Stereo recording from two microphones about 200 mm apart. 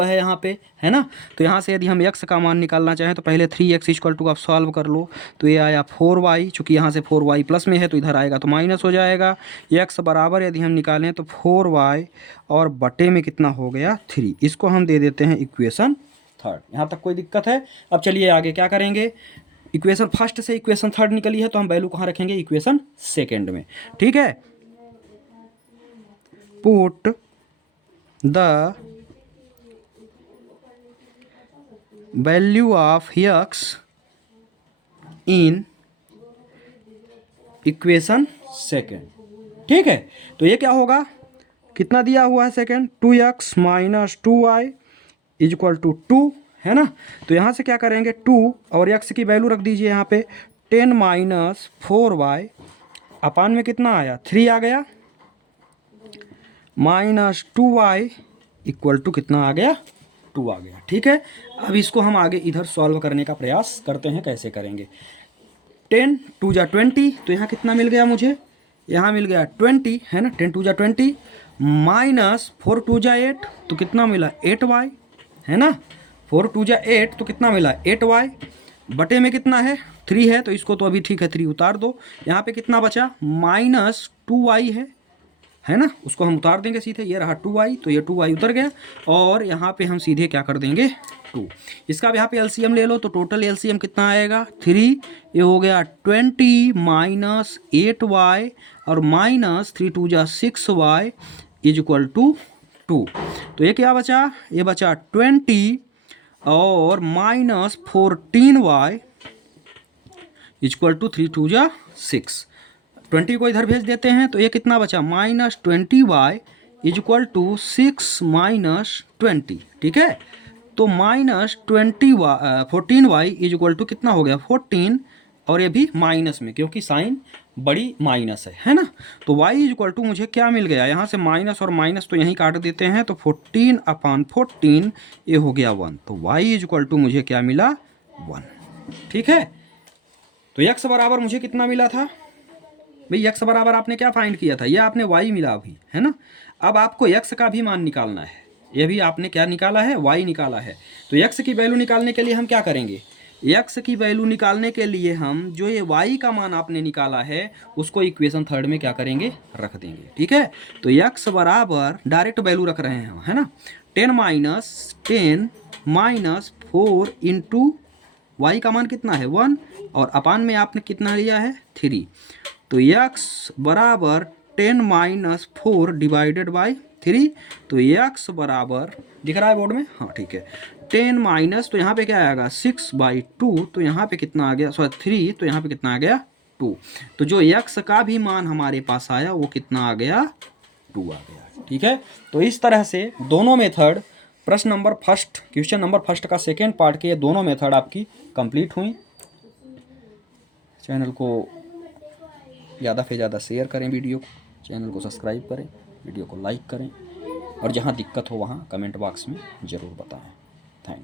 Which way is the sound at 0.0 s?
40° right (ahead or behind).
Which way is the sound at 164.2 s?
65° right (ahead or behind).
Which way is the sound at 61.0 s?
50° right (ahead or behind).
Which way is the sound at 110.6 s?
65° right (ahead or behind).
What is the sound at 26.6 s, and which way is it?
Speech, 55° right (ahead or behind).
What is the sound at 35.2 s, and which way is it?
Speech, 65° right (ahead or behind).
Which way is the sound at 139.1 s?
50° right (ahead or behind).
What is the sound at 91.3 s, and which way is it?
Speech, 50° right (ahead or behind).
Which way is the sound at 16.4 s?
25° right (ahead or behind).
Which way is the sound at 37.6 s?
50° right (ahead or behind).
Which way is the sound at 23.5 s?
45° right (ahead or behind).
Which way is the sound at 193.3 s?
30° right (ahead or behind).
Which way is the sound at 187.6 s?
65° right (ahead or behind).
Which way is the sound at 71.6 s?
65° right (ahead or behind).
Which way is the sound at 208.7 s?
25° right (ahead or behind).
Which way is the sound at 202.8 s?
20° right (ahead or behind).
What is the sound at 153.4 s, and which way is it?
Speech, 60° right (ahead or behind).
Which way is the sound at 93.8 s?
65° right (ahead or behind).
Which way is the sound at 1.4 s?
60° right (ahead or behind).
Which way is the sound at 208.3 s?
40° right (ahead or behind).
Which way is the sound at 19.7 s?
55° right (ahead or behind).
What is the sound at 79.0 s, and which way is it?
Speech, 60° right (ahead or behind).